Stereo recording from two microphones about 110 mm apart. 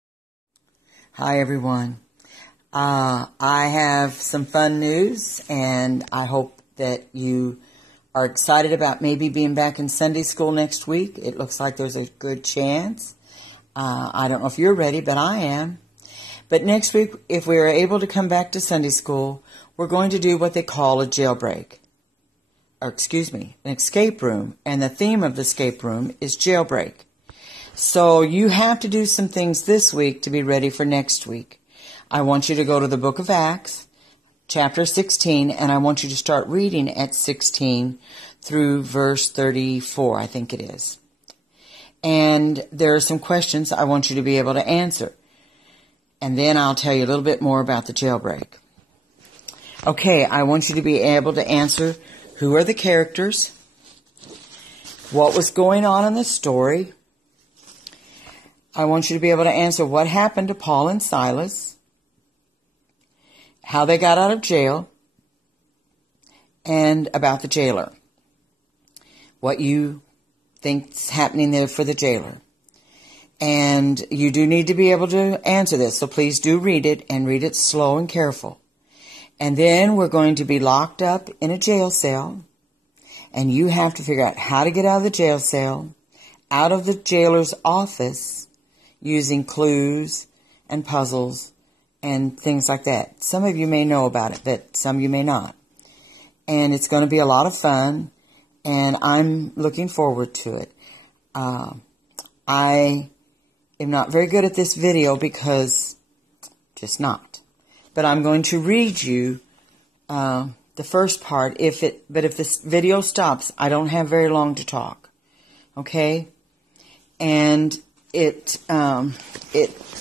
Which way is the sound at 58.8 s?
30° left (ahead or behind).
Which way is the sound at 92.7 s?
15° left (ahead or behind).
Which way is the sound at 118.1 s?
5° left (ahead or behind).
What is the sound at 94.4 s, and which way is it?
Speech, 35° left (ahead or behind).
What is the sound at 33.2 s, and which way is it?
Speech, 60° left (ahead or behind).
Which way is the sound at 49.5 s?
20° left (ahead or behind).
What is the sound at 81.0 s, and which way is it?
Speech, 15° left (ahead or behind).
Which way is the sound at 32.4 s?
70° left (ahead or behind).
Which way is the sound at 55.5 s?
5° left (ahead or behind).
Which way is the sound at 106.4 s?
30° left (ahead or behind).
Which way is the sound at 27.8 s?
Centre (ahead or behind).